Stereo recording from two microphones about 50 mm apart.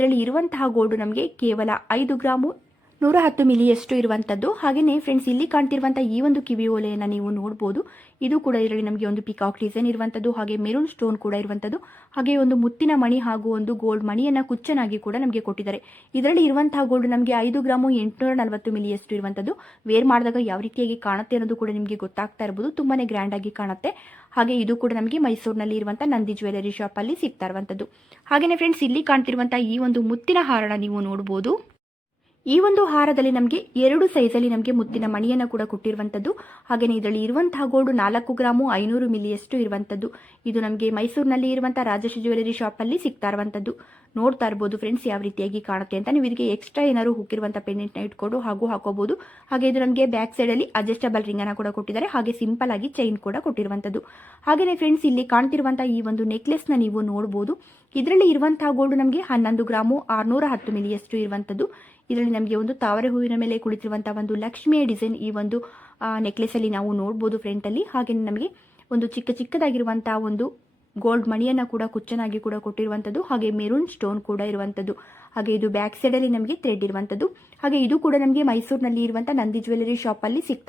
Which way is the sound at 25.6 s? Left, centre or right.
Centre.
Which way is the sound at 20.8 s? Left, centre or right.
Left.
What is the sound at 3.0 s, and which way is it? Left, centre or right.
Speech, right.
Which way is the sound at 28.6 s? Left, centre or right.
Centre.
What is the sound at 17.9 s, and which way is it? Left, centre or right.
A woman's voice, left.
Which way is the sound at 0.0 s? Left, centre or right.
Left.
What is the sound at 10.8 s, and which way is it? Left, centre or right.
A woman's voice, left.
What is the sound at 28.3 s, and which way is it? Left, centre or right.
Speech, centre.